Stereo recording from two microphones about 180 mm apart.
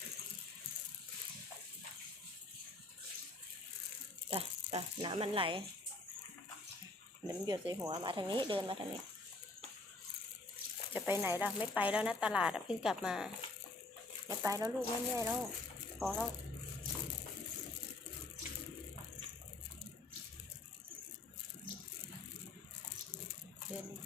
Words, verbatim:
จ้ะจ้ะน้ำมันไหลเดี๋ยวมันหยดใส่หัวมาทางนี้เดินมาทางนี้จะไปไหนล่ะไม่ไปแล้วนะตลาดเพิ่งกลับมาไม่ไปแล้วลูกไม่แย่แล้วพอแล้วเดิน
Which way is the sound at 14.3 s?
20° right (ahead or behind).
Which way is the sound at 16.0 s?
5° left (ahead or behind).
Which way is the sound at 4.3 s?
30° right (ahead or behind).